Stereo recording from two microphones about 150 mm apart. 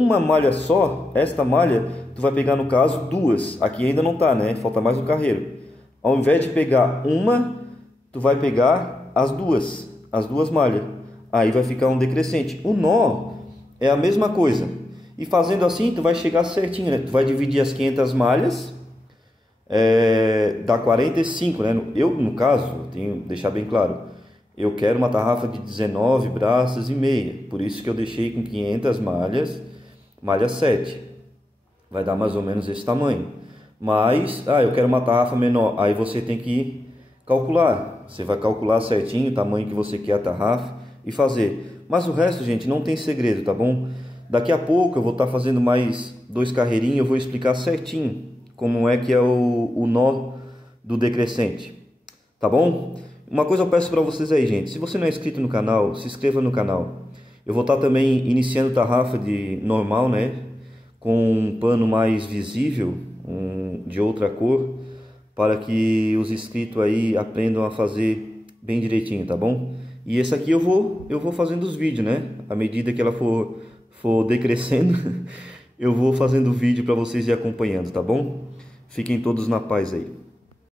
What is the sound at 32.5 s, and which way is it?
Speech, 35° right (ahead or behind).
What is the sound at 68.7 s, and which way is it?
A man's voice, 10° right (ahead or behind).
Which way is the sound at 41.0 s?
30° right (ahead or behind).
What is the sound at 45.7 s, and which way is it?
A man's voice, 35° right (ahead or behind).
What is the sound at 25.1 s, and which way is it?
Speech, 30° right (ahead or behind).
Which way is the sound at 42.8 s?
5° right (ahead or behind).